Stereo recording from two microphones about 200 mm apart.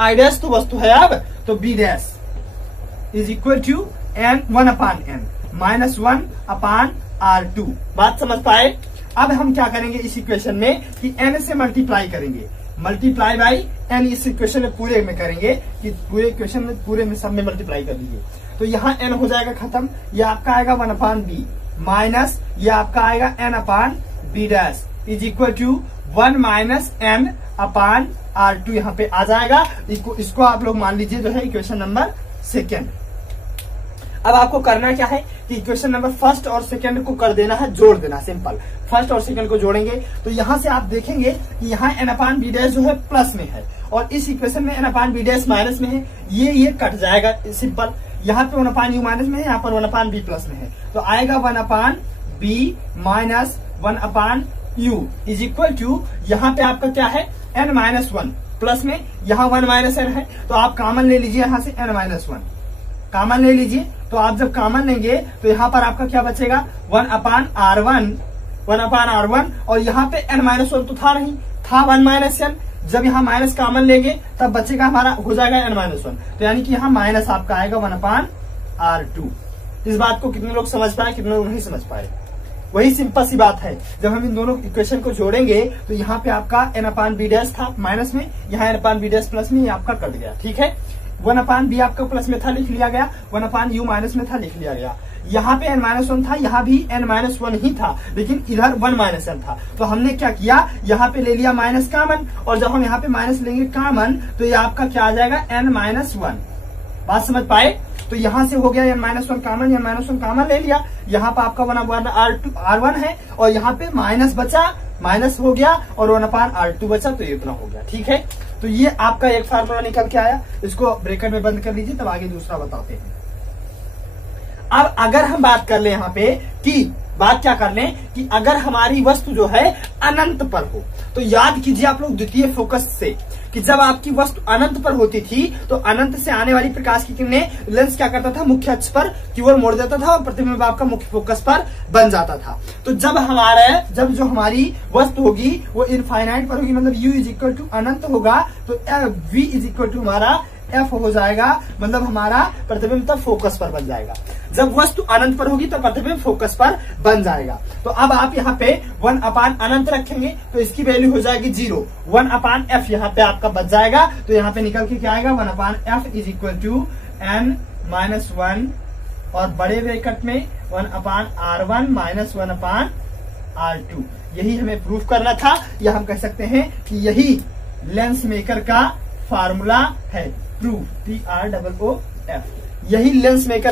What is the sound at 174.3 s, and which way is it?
Speech, 5° right (ahead or behind).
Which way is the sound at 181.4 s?
10° right (ahead or behind).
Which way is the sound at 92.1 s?
10° left (ahead or behind).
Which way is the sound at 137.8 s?
Centre (ahead or behind).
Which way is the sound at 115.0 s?
10° left (ahead or behind).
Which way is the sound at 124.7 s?
10° left (ahead or behind).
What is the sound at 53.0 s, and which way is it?
Speech, 10° left (ahead or behind).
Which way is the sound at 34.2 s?
15° left (ahead or behind).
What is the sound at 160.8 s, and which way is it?
Speech, 15° left (ahead or behind).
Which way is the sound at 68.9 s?
10° left (ahead or behind).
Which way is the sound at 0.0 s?
Centre (ahead or behind).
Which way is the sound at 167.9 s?
10° right (ahead or behind).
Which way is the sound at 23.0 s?
10° left (ahead or behind).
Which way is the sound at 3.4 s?
10° left (ahead or behind).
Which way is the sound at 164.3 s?
Centre (ahead or behind).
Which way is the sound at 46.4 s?
15° left (ahead or behind).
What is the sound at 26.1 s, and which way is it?
Speech, 10° left (ahead or behind).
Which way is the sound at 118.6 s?
10° left (ahead or behind).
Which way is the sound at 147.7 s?
10° left (ahead or behind).